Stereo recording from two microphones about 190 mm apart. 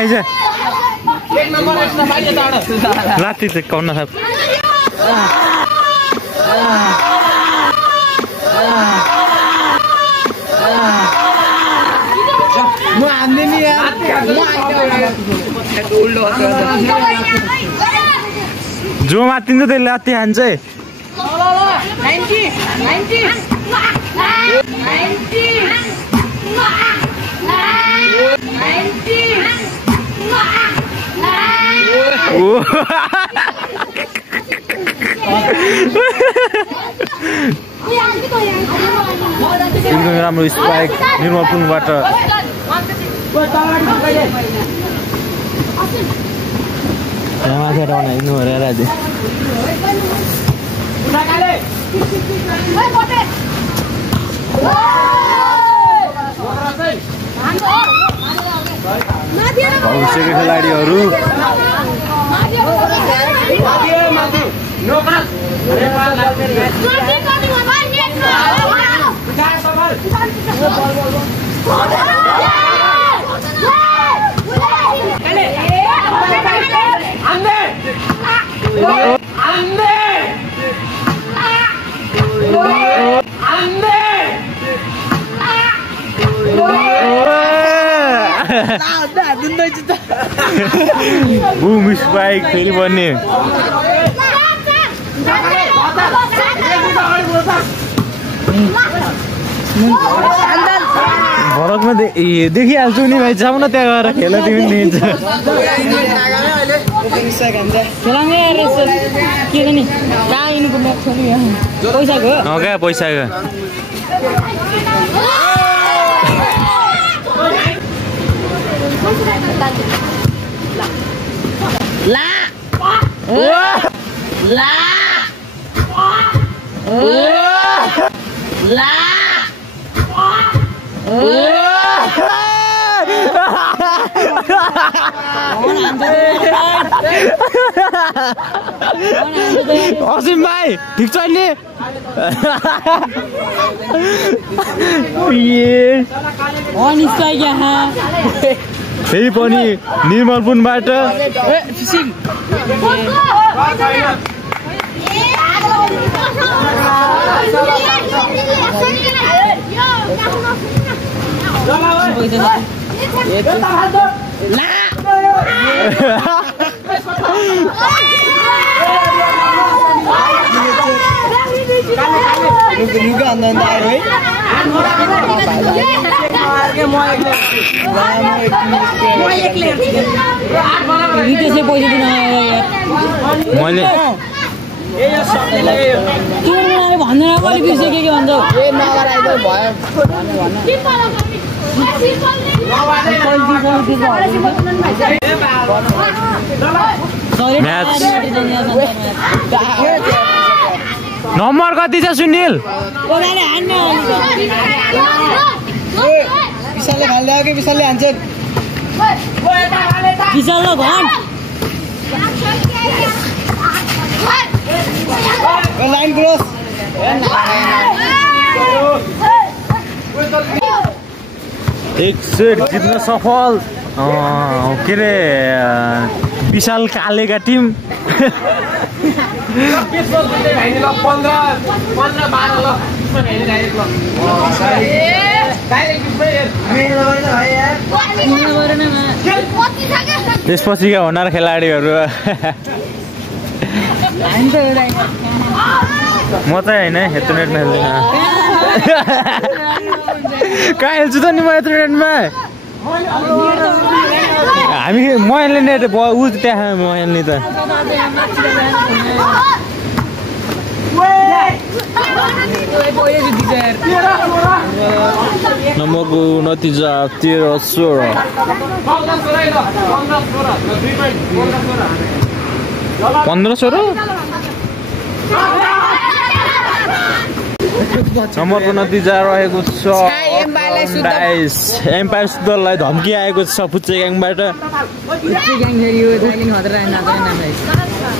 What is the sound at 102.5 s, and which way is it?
Speech, 15° right (ahead or behind).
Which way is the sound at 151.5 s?
50° right (ahead or behind).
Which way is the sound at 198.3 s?
20° right (ahead or behind).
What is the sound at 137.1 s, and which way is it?
Speech, 10° left (ahead or behind).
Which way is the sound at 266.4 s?
30° left (ahead or behind).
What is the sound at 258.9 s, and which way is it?
Speech, 10° right (ahead or behind).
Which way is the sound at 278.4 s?
Centre (ahead or behind).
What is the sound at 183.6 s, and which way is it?
Speech, 5° left (ahead or behind).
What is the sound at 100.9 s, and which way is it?
Speech, 10° left (ahead or behind).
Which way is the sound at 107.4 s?
35° right (ahead or behind).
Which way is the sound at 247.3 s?
5° right (ahead or behind).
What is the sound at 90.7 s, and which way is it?
Speech, 50° right (ahead or behind).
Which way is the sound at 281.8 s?
10° left (ahead or behind).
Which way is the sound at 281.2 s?
5° right (ahead or behind).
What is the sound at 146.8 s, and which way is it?
Speech, 25° right (ahead or behind).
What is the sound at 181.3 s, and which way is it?
Speech, 30° right (ahead or behind).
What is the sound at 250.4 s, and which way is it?
Speech, 10° left (ahead or behind).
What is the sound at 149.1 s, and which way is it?
Speech, 10° left (ahead or behind).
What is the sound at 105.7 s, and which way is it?
Chatter, 40° right (ahead or behind).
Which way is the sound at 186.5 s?
30° right (ahead or behind).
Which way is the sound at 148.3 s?
20° right (ahead or behind).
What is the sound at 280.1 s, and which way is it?
Speech, 55° left (ahead or behind).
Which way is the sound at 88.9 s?
60° right (ahead or behind).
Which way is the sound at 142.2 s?
15° left (ahead or behind).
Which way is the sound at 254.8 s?
10° right (ahead or behind).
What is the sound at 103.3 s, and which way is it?
Speech, centre (ahead or behind).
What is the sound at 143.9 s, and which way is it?
Speech, 30° left (ahead or behind).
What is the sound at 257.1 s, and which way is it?
Speech, 15° left (ahead or behind).